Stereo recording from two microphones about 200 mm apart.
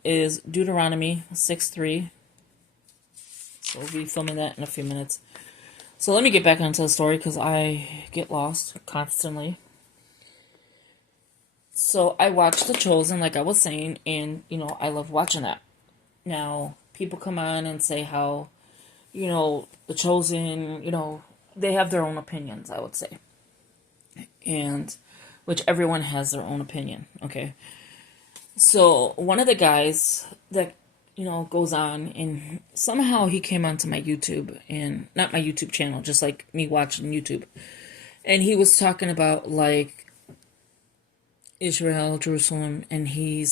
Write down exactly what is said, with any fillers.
is Deuteronomy six three. So we'll be filming that in a few minutes. So let me get back onto the story because I get lost constantly. So I watched The Chosen, like I was saying, and, you know, I love watching that. Now, people come on and say how, you know, The Chosen, you know, they have their own opinions, I would say. And, which everyone has their own opinion, okay? So, one of the guys that, you know, goes on, and somehow he came onto my YouTube, and not my YouTube channel, just like me watching YouTube. And he was talking about, like, Israel, Jerusalem, and he's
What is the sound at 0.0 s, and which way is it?
Speech, 35° left (ahead or behind).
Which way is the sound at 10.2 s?
20° left (ahead or behind).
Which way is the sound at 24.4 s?
35° left (ahead or behind).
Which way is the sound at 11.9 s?
40° left (ahead or behind).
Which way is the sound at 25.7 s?
10° left (ahead or behind).